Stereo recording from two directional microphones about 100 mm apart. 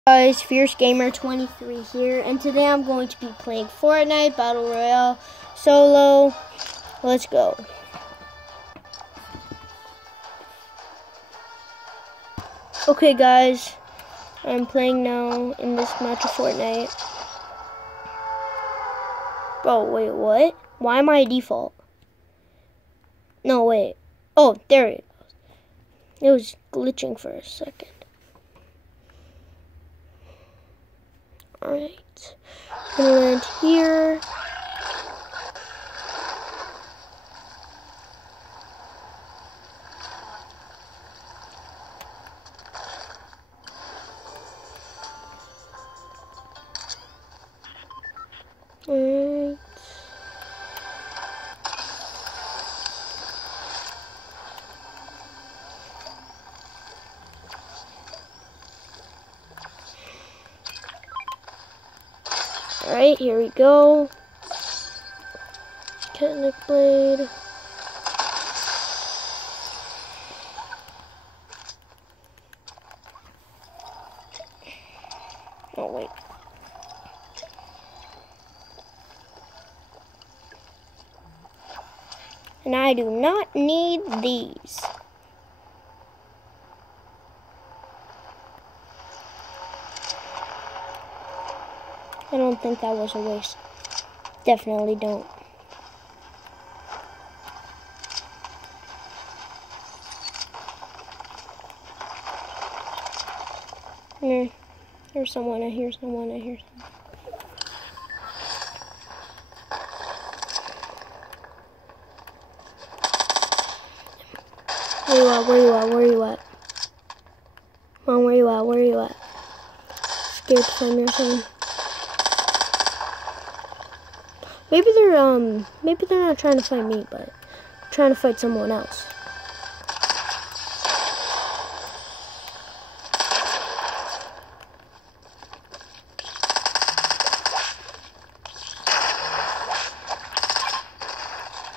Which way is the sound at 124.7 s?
30° right (ahead or behind).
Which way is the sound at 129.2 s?
10° right (ahead or behind).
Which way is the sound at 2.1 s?
40° right (ahead or behind).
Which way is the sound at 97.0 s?
Centre (ahead or behind).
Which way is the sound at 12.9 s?
20° left (ahead or behind).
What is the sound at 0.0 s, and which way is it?
Speech, 20° right (ahead or behind).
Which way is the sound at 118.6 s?
30° right (ahead or behind).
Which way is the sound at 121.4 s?
10° right (ahead or behind).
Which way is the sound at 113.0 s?
55° right (ahead or behind).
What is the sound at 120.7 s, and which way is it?
Cutlery, 50° right (ahead or behind).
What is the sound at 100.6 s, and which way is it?
Clip-clop, 5° left (ahead or behind).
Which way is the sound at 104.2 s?
10° right (ahead or behind).